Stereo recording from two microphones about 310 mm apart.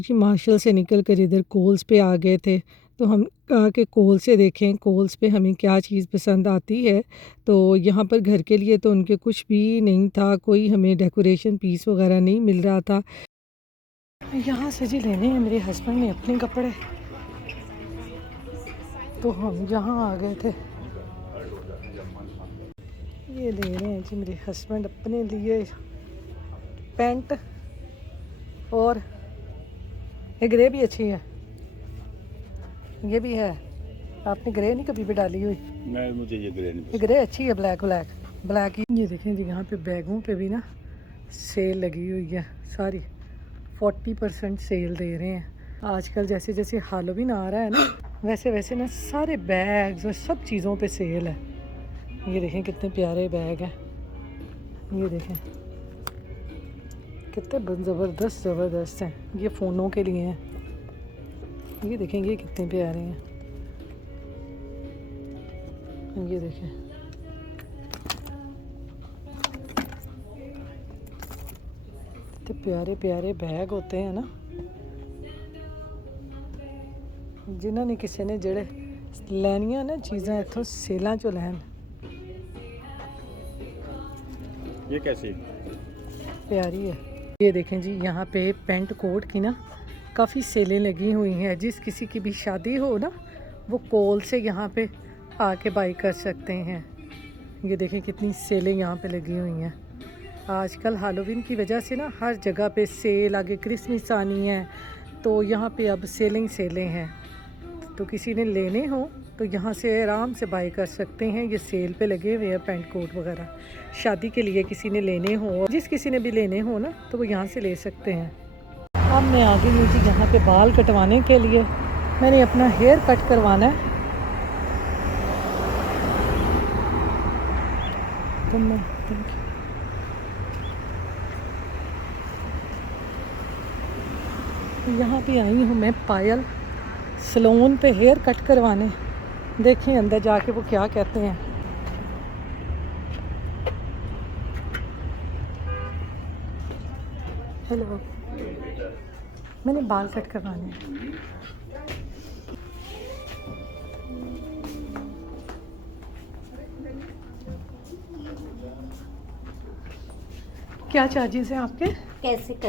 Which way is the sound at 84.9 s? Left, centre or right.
Right.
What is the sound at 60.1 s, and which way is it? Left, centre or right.
Speech, centre.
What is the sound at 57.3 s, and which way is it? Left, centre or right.
Speech, centre.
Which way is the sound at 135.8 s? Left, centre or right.
Centre.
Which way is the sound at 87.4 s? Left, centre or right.
Centre.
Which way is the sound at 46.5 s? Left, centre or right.
Centre.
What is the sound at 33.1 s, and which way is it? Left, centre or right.
Speech, centre.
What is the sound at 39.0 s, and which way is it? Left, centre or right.
Speech, centre.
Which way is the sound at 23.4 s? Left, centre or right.
Centre.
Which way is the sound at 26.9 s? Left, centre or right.
Centre.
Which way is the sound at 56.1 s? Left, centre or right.
Centre.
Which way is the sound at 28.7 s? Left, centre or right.
Centre.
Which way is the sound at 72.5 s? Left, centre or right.
Centre.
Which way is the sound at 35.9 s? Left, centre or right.
Right.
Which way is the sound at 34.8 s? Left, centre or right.
Centre.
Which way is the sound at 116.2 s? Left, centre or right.
Centre.